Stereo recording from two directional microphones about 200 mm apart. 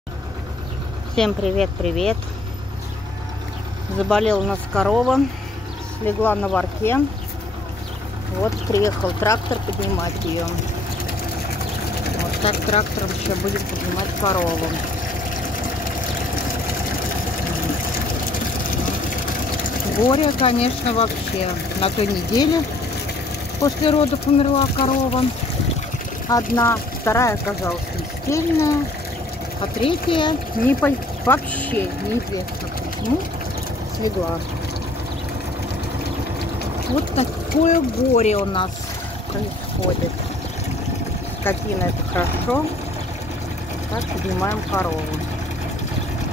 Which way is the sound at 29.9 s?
25° left (ahead or behind).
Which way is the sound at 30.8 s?
10° left (ahead or behind).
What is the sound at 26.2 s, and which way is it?
Speech, 15° left (ahead or behind).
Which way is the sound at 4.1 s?
5° left (ahead or behind).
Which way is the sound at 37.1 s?
30° left (ahead or behind).